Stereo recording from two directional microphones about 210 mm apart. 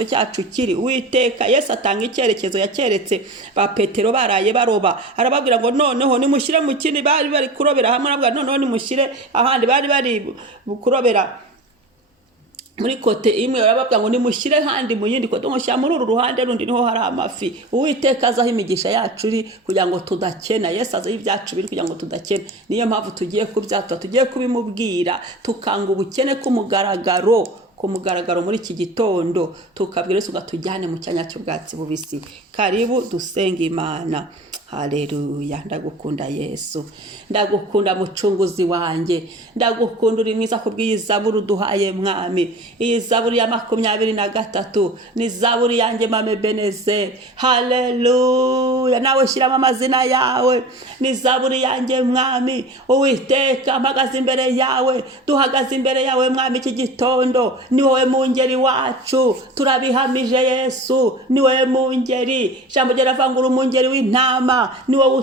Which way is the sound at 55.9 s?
20° right (ahead or behind).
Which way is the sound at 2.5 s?
20° right (ahead or behind).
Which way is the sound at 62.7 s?
20° right (ahead or behind).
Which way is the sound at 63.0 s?
30° right (ahead or behind).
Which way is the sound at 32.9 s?
25° right (ahead or behind).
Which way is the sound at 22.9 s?
20° right (ahead or behind).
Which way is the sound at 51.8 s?
20° right (ahead or behind).